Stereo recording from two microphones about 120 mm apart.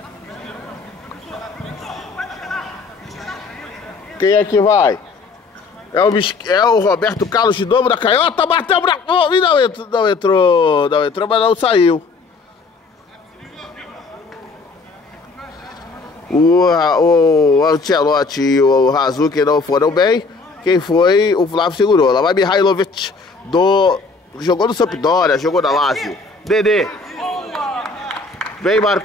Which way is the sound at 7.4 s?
45° left (ahead or behind).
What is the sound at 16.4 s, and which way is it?
Speech, 35° left (ahead or behind).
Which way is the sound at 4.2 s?
30° left (ahead or behind).